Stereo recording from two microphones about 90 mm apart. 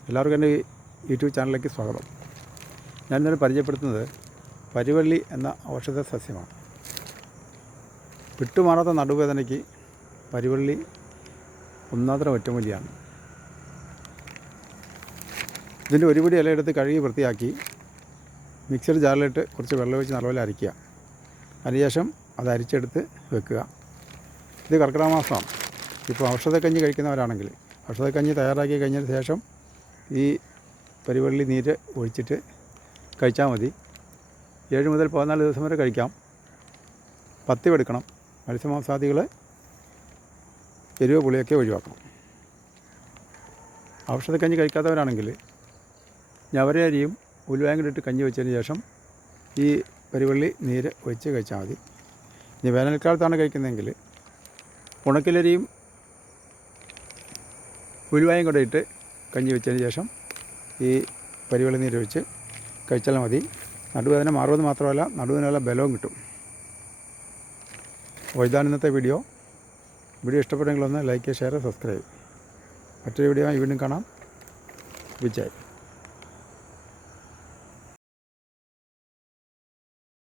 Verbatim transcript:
എല്ലാവർക്കും എൻ്റെ യൂട്യൂബ് ചാനലിലേക്ക് സ്വാഗതം. ഞാൻ ഇന്നലെ പരിചയപ്പെടുത്തുന്നത് പരിവള്ളി എന്ന ഔഷധ സസ്യമാണ്. വിട്ടുമാറാത്ത നടുവേദനയ്ക്ക് പരിവള്ളി ഒന്നാന്തരം ഒറ്റമൂലിയാണ്. ഇതിൻ്റെ ഒരുപിടി ഇലയെടുത്ത് കഴുകി വൃത്തിയാക്കി മിക്സർ ജാറിലിട്ട് കുറച്ച് വെള്ളം ഒഴിച്ച് നല്ലപോലെ അരിക്കുക. അതിനുശേഷം അത് അരിച്ചെടുത്ത് വെക്കുക. ഇത് കർക്കിടക മാസമാണ്. ഇപ്പോൾ ഔഷധക്കഞ്ഞി കഴിക്കുന്നവരാണെങ്കിൽ ഔഷധക്കഞ്ഞി തയ്യാറാക്കി കഴിഞ്ഞതിന് ശേഷം ഈ പരിവള്ളി നീര് ഒഴിച്ചിട്ട് കഴിച്ചാൽ മതി. ഏഴ് മുതൽ പതിനാല് ദിവസം വരെ കഴിക്കാം. പത്തി എടുക്കണം. മത്സ്യമാംസാദികൾ എരിവ് പുളിയൊക്കെ ഒഴിവാക്കണം. ഔഷധക്കഞ്ഞി കഴിക്കാത്തവരാണെങ്കിൽ ഞവരരിയും ഉലുവായും കഞ്ഞി വെച്ചതിന് ശേഷം ഈ പരിവള്ളി നീര് ഒഴിച്ച് കഴിച്ചാൽ മതി. ഇനി വേനൽക്കാലത്താണ് കഴിക്കുന്നതെങ്കിൽ ഉണക്കിലരിയും ഉലുവായും കൂടെ ഇട്ട് കഞ്ഞി വെച്ചതിന് ശേഷം ഈ പരിവള്ളി നീര് ഒഴിച്ച് കഴിച്ചാൽ മതി. നടുവേദന മാറുന്നത് മാത്രമല്ല, നടുവിനുള്ള ബലവും കിട്ടും. അപ്പോൾ ഇതാണ് ഇന്നത്തെ video. Video ഇഷ്ടപ്പെട്ടെങ്കിലൊന്ന് like, share, subscribe. മറ്റൊരു വീഡിയോ വീണ്ടും കാണാം. വിജയ്.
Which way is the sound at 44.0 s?
10° right (ahead or behind).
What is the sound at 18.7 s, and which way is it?
Speech, 5° right (ahead or behind).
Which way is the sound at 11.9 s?
15° right (ahead or behind).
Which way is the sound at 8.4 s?
5° right (ahead or behind).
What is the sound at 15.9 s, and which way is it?
Speech, centre (ahead or behind).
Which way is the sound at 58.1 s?
10° right (ahead or behind).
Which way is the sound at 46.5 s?
15° right (ahead or behind).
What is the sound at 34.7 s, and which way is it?
Speech, 10° right (ahead or behind).